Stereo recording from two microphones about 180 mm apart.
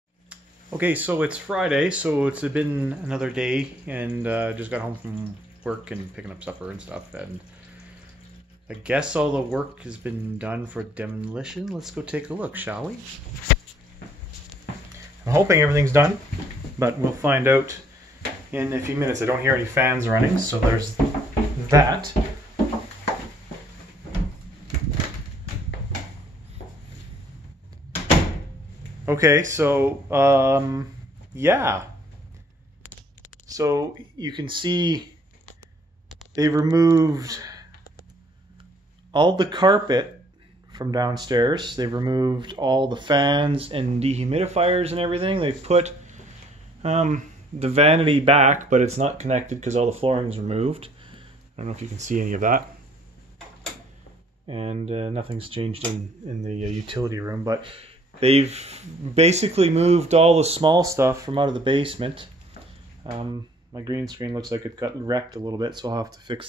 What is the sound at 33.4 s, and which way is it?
Speech, 20° right (ahead or behind).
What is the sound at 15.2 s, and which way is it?
Speech, 15° right (ahead or behind).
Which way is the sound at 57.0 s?
15° right (ahead or behind).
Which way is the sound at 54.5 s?
35° right (ahead or behind).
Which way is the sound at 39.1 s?
25° right (ahead or behind).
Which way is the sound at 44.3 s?
35° right (ahead or behind).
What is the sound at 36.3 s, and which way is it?
Speech, 20° right (ahead or behind).